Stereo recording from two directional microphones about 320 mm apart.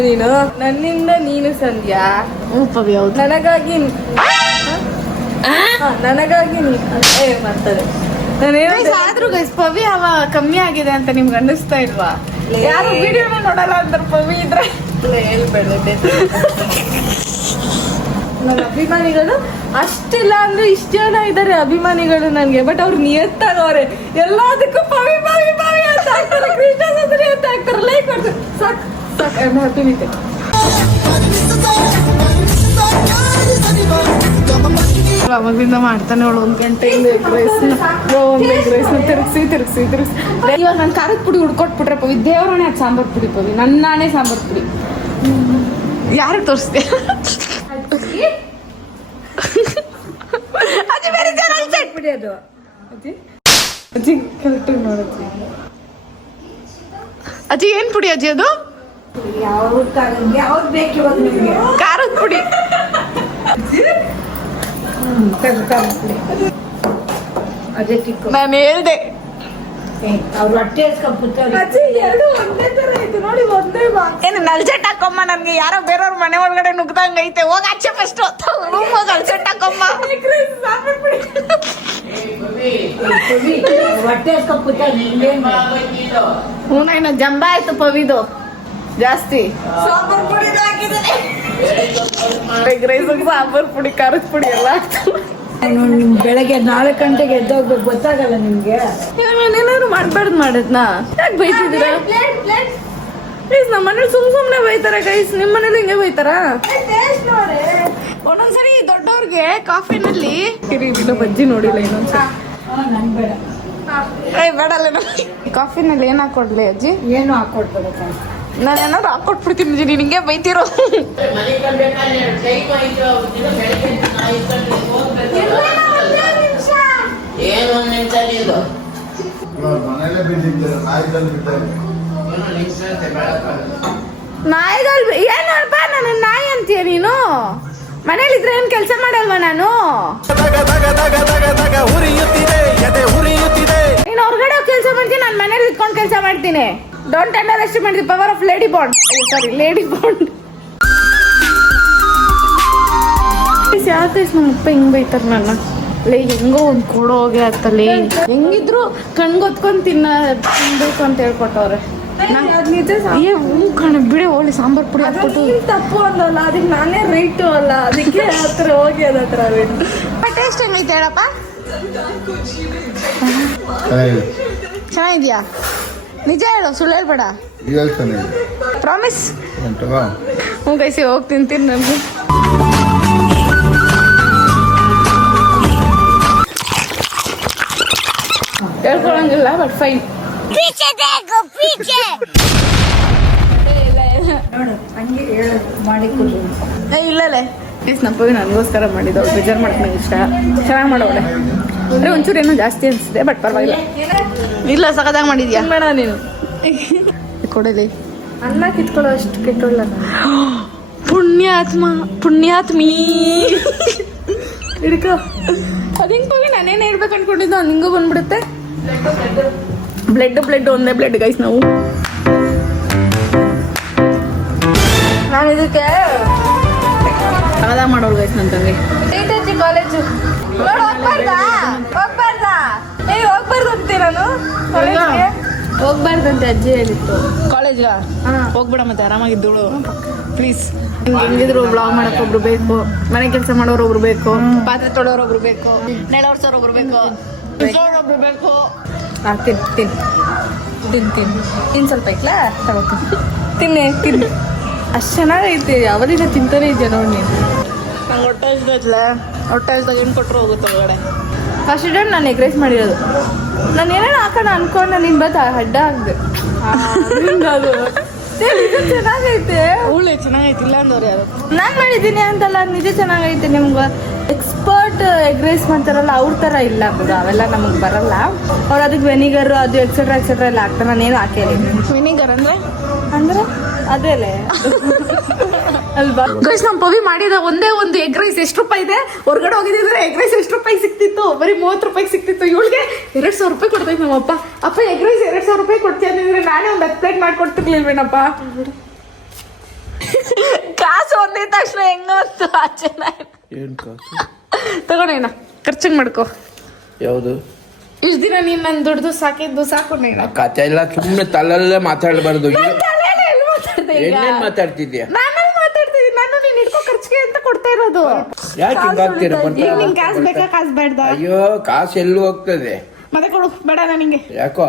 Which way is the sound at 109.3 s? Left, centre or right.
Centre.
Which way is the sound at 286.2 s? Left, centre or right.
Centre.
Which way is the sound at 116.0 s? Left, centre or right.
Centre.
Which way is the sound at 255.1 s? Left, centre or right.
Centre.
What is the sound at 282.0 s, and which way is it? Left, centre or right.
A woman's voice, centre.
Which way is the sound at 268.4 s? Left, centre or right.
Centre.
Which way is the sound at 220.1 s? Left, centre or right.
Centre.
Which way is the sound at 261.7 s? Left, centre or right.
Centre.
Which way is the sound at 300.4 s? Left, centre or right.
Centre.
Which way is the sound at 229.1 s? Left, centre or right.
Centre.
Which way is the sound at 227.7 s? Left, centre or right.
Centre.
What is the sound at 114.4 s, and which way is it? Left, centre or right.
A woman's voice, centre.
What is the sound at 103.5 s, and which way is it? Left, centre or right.
A woman's voice, centre.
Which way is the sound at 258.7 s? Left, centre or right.
Centre.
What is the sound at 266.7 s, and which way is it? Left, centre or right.
Speech, centre.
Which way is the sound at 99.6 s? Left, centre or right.
Centre.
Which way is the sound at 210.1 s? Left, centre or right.
Centre.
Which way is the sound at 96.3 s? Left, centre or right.
Left.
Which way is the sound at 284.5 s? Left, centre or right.
Centre.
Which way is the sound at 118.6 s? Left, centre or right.
Centre.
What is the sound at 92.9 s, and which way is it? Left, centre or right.
A woman's voice, centre.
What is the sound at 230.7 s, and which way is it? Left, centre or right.
Chatter, centre.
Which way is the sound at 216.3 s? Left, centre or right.
Centre.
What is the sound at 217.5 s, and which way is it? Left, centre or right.
Speech, centre.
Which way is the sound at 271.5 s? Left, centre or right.
Centre.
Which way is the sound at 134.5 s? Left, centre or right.
Centre.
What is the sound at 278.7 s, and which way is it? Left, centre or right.
A woman's voice, centre.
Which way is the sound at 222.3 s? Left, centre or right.
Centre.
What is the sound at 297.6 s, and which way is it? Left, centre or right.
A woman's voice, centre.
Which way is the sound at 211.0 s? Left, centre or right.
Centre.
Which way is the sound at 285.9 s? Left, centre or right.
Centre.